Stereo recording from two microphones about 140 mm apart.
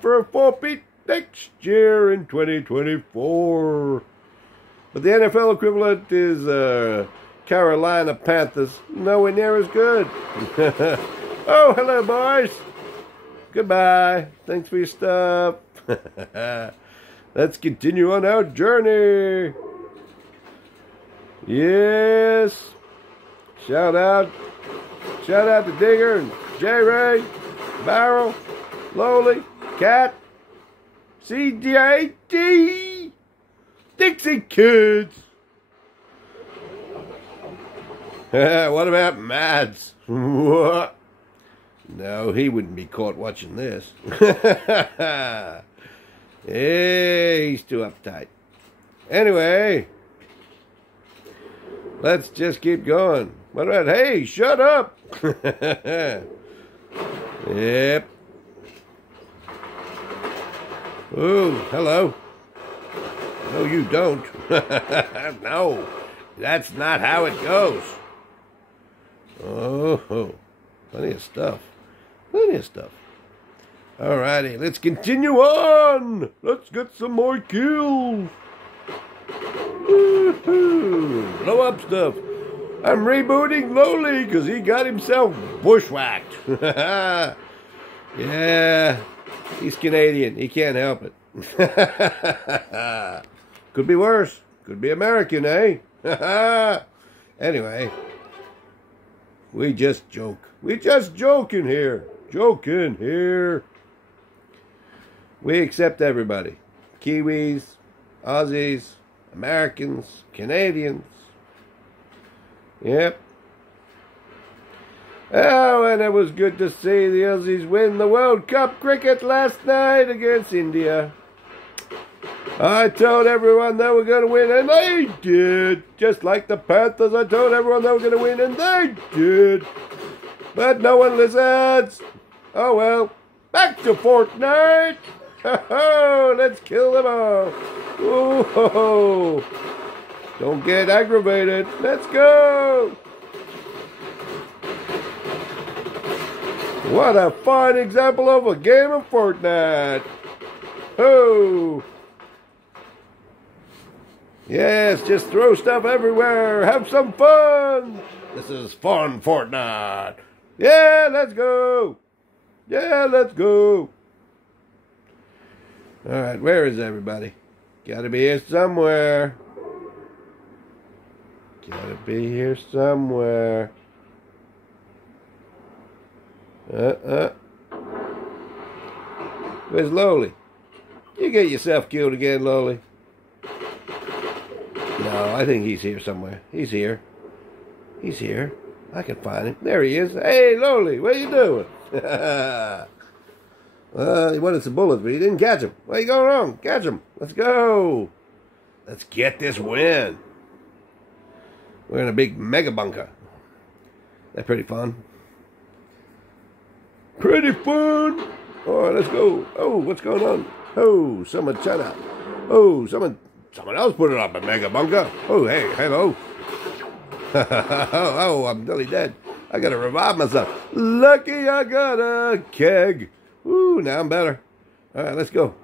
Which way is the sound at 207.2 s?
15° left (ahead or behind).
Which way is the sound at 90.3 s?
15° left (ahead or behind).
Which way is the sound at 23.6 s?
10° left (ahead or behind).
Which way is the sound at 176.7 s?
10° left (ahead or behind).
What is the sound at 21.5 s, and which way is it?
A man's voice, 10° left (ahead or behind).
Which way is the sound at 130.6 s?
15° left (ahead or behind).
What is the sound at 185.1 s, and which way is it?
Speech, 15° left (ahead or behind).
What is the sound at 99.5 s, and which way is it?
Speech, 20° left (ahead or behind).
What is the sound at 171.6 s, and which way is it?
Speech, 15° left (ahead or behind).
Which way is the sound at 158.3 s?
15° left (ahead or behind).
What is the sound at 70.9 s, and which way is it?
A man's voice, 10° left (ahead or behind).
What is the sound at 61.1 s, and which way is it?
Speech, 10° left (ahead or behind).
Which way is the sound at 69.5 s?
10° left (ahead or behind).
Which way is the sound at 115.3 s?
10° left (ahead or behind).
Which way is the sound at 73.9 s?
10° left (ahead or behind).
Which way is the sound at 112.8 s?
15° left (ahead or behind).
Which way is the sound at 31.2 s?
10° left (ahead or behind).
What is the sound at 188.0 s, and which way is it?
Speech, 15° left (ahead or behind).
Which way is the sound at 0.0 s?
10° left (ahead or behind).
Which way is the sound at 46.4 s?
10° left (ahead or behind).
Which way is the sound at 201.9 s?
10° left (ahead or behind).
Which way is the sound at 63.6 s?
10° left (ahead or behind).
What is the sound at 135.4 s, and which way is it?
A man's voice, 15° left (ahead or behind).